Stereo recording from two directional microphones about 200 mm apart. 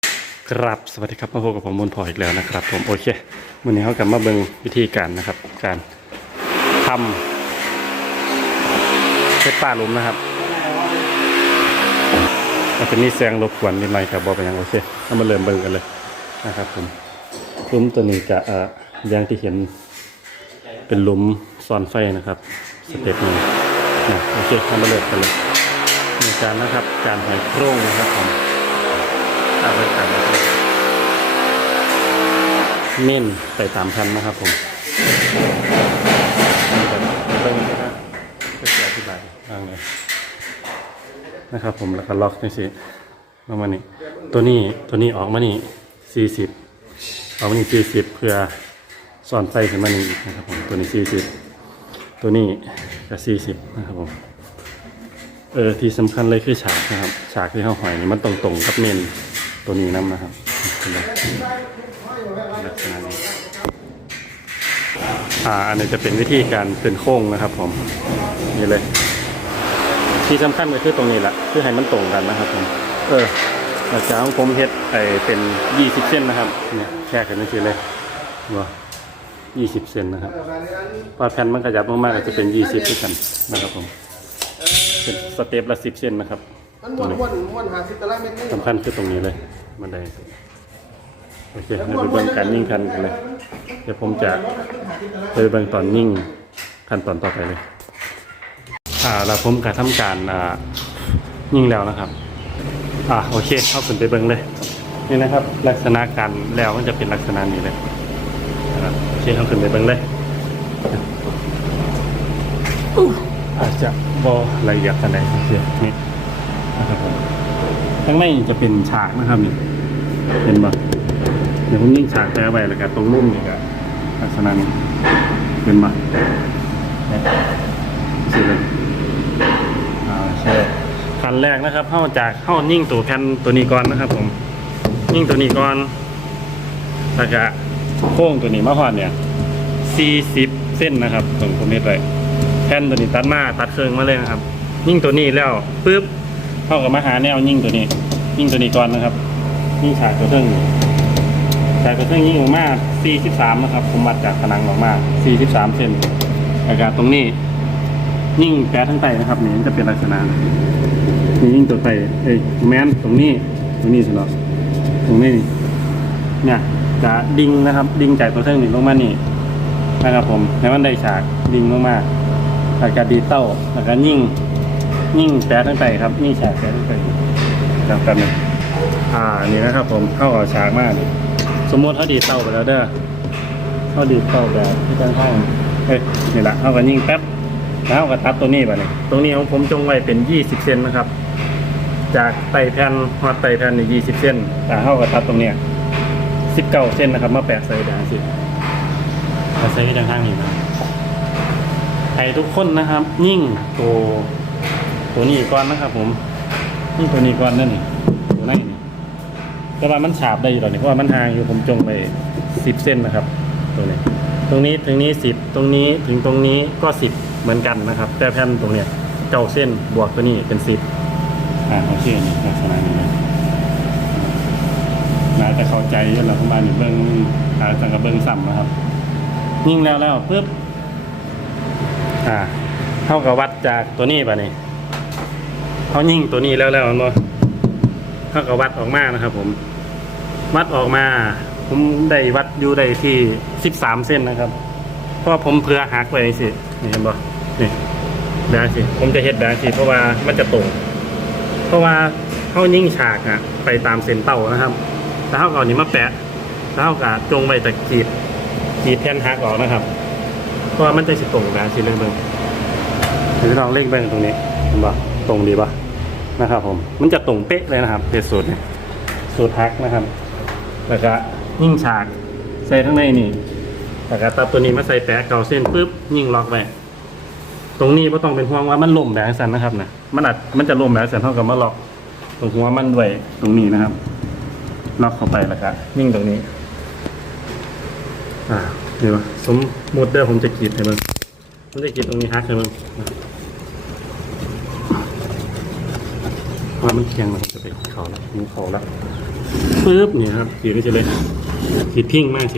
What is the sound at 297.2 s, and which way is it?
Speech, 15° left (ahead or behind).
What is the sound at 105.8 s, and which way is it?
Speech, 5° right (ahead or behind).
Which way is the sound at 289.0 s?
15° left (ahead or behind).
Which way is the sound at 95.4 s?
25° right (ahead or behind).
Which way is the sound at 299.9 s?
25° left (ahead or behind).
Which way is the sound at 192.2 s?
10° right (ahead or behind).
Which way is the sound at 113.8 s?
20° right (ahead or behind).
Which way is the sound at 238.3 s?
5° right (ahead or behind).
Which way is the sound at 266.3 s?
15° right (ahead or behind).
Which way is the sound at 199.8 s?
30° right (ahead or behind).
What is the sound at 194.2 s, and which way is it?
Speech, 5° right (ahead or behind).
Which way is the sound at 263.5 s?
15° right (ahead or behind).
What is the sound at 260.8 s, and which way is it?
Speech, 10° right (ahead or behind).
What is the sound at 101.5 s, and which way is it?
Speech, 5° right (ahead or behind).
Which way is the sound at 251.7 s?
10° right (ahead or behind).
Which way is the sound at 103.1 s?
Centre (ahead or behind).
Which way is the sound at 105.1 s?
15° left (ahead or behind).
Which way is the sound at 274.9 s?
20° right (ahead or behind).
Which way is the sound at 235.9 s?
15° right (ahead or behind).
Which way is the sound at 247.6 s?
10° right (ahead or behind).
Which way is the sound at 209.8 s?
30° right (ahead or behind).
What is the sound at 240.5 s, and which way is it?
Speech, 5° right (ahead or behind).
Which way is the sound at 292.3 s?
25° left (ahead or behind).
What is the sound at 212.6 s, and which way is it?
Speech, 20° right (ahead or behind).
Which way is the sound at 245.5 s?
Centre (ahead or behind).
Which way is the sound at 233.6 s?
20° right (ahead or behind).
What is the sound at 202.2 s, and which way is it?
Speech, 25° right (ahead or behind).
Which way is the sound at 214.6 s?
20° right (ahead or behind).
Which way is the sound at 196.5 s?
10° right (ahead or behind).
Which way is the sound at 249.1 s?
5° right (ahead or behind).